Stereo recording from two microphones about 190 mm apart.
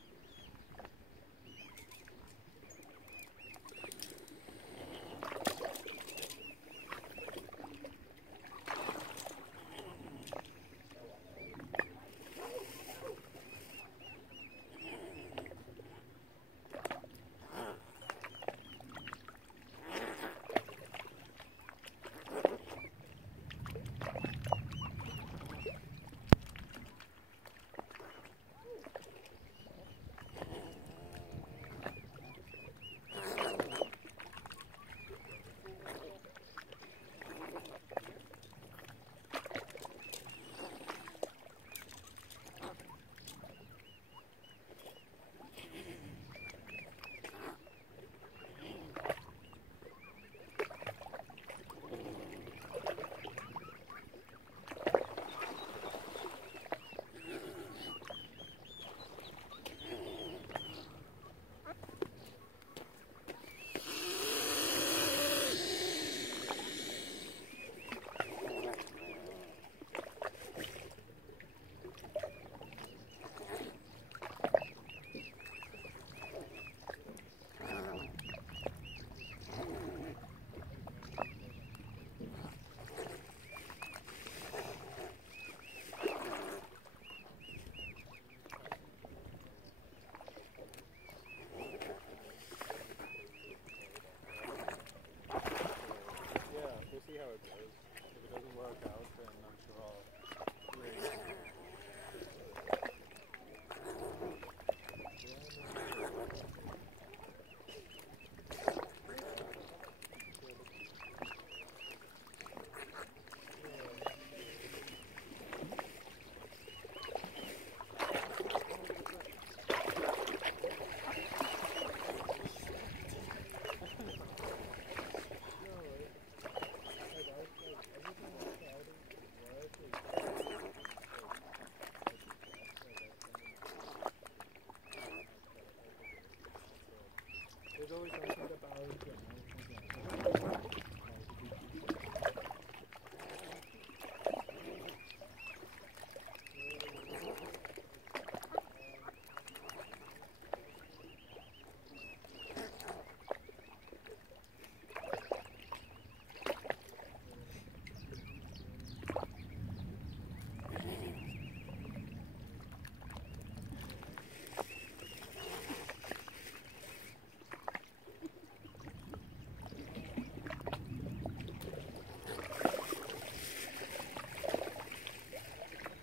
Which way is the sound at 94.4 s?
15° left (ahead or behind).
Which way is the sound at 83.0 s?
15° left (ahead or behind).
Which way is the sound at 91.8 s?
50° left (ahead or behind).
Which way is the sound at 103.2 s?
15° left (ahead or behind).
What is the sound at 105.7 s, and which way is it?
Wild animals, 10° left (ahead or behind).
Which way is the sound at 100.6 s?
15° left (ahead or behind).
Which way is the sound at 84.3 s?
40° left (ahead or behind).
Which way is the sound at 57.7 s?
20° left (ahead or behind).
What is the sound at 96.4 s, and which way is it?
Rowboat, 10° right (ahead or behind).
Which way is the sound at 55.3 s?
25° left (ahead or behind).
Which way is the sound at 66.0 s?
20° left (ahead or behind).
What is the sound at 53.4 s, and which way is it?
Rodents, 40° right (ahead or behind).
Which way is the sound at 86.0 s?
10° left (ahead or behind).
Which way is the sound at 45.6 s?
Centre (ahead or behind).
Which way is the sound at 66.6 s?
20° left (ahead or behind).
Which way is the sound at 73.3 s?
15° left (ahead or behind).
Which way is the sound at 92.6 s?
50° left (ahead or behind).